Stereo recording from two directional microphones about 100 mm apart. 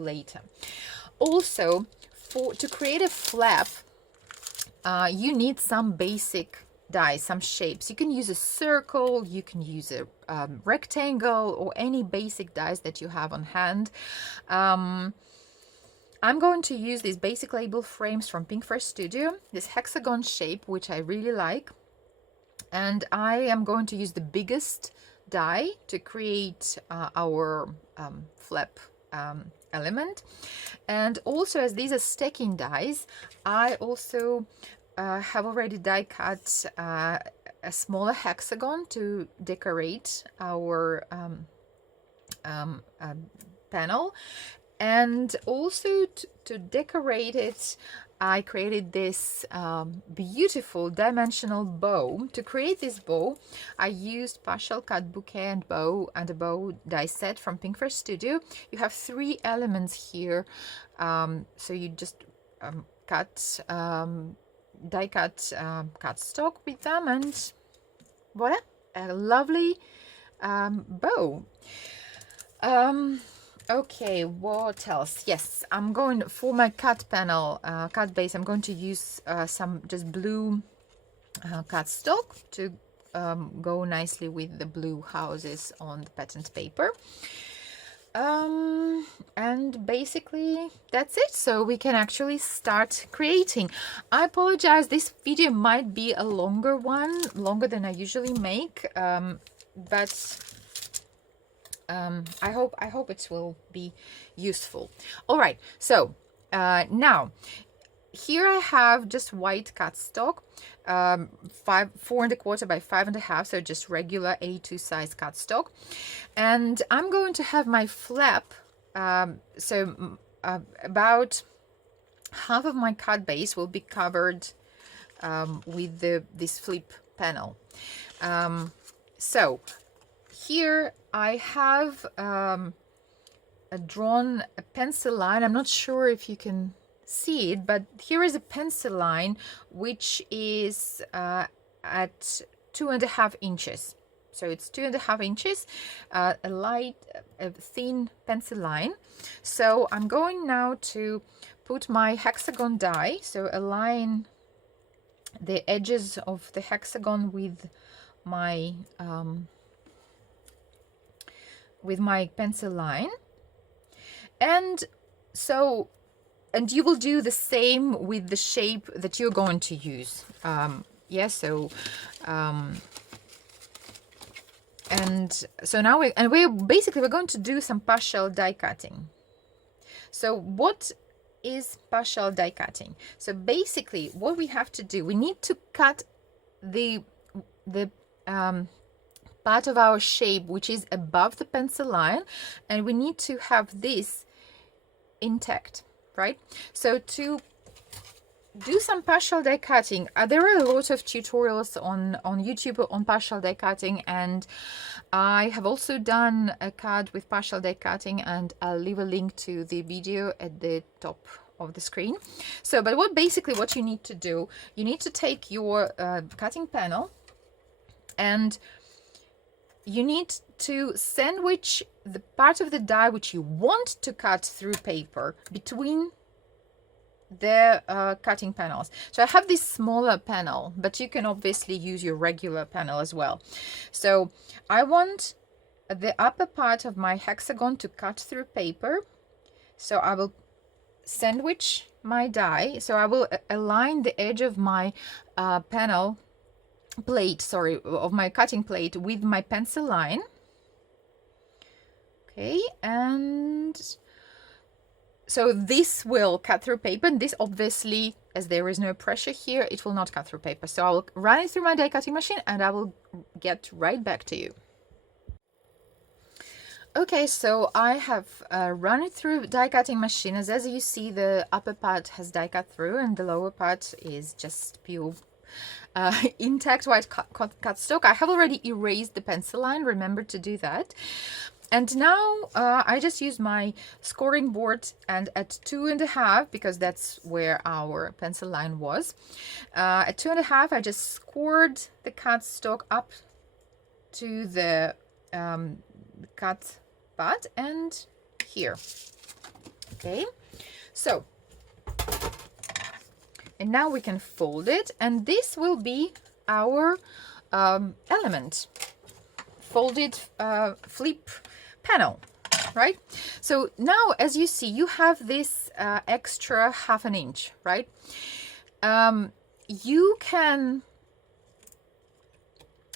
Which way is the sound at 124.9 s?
30° right (ahead or behind).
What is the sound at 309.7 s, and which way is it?
A woman's voice, 45° right (ahead or behind).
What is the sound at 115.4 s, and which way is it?
Speech, 40° right (ahead or behind).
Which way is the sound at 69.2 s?
30° right (ahead or behind).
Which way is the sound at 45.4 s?
70° right (ahead or behind).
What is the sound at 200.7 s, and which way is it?
Speech, 35° right (ahead or behind).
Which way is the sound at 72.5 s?
55° right (ahead or behind).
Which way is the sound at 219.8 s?
40° right (ahead or behind).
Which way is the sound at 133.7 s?
35° right (ahead or behind).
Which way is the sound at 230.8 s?
50° right (ahead or behind).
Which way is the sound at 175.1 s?
40° right (ahead or behind).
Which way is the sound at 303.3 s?
30° right (ahead or behind).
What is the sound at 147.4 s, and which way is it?
Speech, 40° right (ahead or behind).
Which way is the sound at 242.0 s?
35° right (ahead or behind).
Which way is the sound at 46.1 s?
50° right (ahead or behind).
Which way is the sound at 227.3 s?
40° right (ahead or behind).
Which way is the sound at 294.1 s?
40° right (ahead or behind).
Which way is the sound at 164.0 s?
30° right (ahead or behind).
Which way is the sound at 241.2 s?
60° right (ahead or behind).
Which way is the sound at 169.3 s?
55° right (ahead or behind).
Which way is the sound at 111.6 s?
25° right (ahead or behind).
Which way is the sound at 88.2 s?
70° right (ahead or behind).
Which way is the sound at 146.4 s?
65° right (ahead or behind).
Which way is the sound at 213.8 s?
55° right (ahead or behind).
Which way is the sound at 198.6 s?
45° right (ahead or behind).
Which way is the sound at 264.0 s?
25° right (ahead or behind).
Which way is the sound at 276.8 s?
35° right (ahead or behind).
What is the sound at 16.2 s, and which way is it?
A woman's voice, 35° right (ahead or behind).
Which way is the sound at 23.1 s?
35° right (ahead or behind).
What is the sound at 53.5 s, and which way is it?
A woman's voice, 35° right (ahead or behind).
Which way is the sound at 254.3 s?
40° right (ahead or behind).